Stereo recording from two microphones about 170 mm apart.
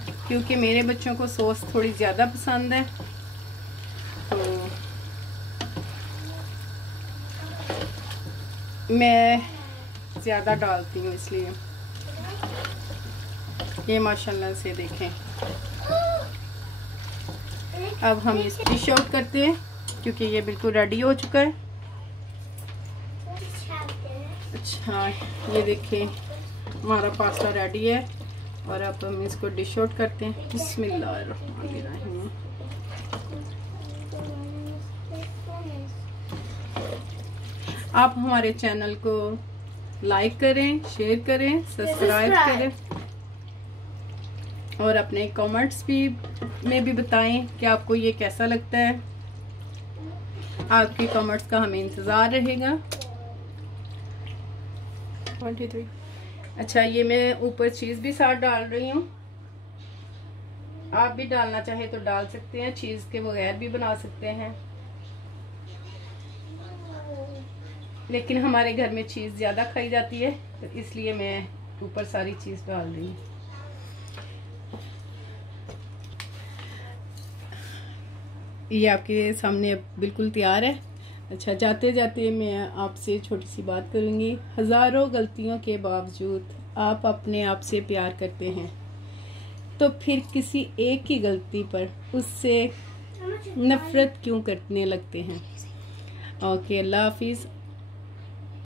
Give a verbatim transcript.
क्योंकि मेरे बच्चों को सॉस थोड़ी ज़्यादा पसंद है। तो मैं ज़्यादा डालती हूँ, इसलिए ये माशाल्लाह से देखें। अब हम इस डिश आउट करते हैं क्योंकि ये बिल्कुल रेडी हो चुका है। अच्छा, ये देखें हमारा पास्ता रेडी है और अब हम इसको डिश आउट करते हैं। बिस्मिल्लाहिर्रहमानिर्रहीम। आप हमारे चैनल को लाइक करें, शेयर करें, सब्सक्राइब करें और अपने कमेंट्स भी में भी बताएं कि आपको ये कैसा लगता है। आपके कमेंट्स का हमें इंतज़ार रहेगा। One two three. अच्छा, ये मैं ऊपर चीज़ भी साथ डाल रही हूँ। आप भी डालना चाहे तो डाल सकते हैं, चीज़ के बगैर भी बना सकते हैं, लेकिन हमारे घर में चीज़ ज़्यादा खाई जाती है तो इसलिए मैं ऊपर सारी चीज़ डाल रही हूँ। ये आपके सामने अब बिल्कुल तैयार है। अच्छा, जाते जाते मैं आपसे छोटी सी बात करूँगी। हज़ारों गलतियों के बावजूद आप अपने आप से प्यार करते हैं, तो फिर किसी एक की गलती पर उससे नफ़रत क्यों करने लगते हैं? ओके, अल्लाह हाफिज़।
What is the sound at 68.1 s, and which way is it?
A woman's voice, 65° left (ahead or behind).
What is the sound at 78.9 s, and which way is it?
Speech, 45° left (ahead or behind).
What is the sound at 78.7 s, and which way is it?
Speech, 45° left (ahead or behind).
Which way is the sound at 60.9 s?
75° left (ahead or behind).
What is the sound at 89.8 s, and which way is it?
Speech, 35° left (ahead or behind).